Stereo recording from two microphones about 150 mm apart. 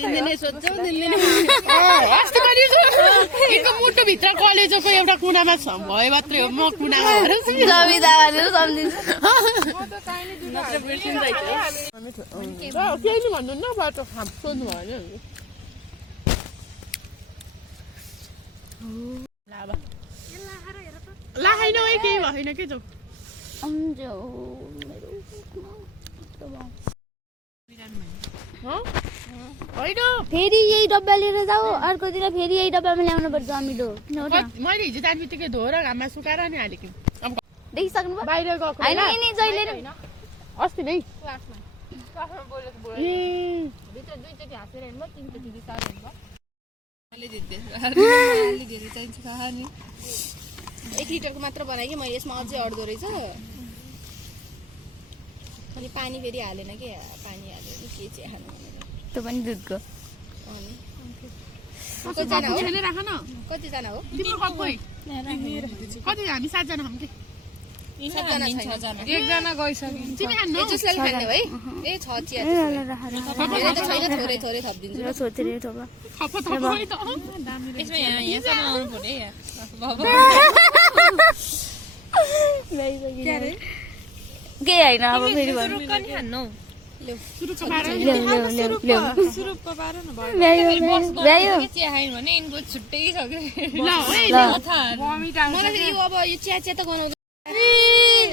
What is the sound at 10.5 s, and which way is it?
Speech, 65° left (ahead or behind).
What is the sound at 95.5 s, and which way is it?
Speech, 65° right (ahead or behind).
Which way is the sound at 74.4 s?
60° right (ahead or behind).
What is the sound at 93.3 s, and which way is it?
A woman's voice, 15° right (ahead or behind).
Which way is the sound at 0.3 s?
65° left (ahead or behind).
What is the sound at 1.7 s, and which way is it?
Speech, 75° right (ahead or behind).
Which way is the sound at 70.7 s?
85° right.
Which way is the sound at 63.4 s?
65° right (ahead or behind).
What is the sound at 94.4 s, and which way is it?
Speech, 30° right (ahead or behind).